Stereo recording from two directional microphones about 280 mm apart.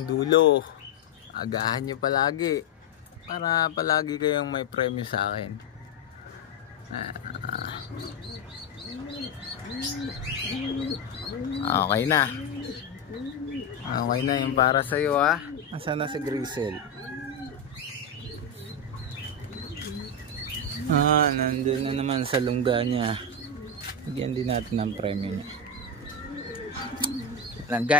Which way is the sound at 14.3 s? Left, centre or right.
Centre.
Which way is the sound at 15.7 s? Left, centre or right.
Centre.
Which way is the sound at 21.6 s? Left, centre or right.
Right.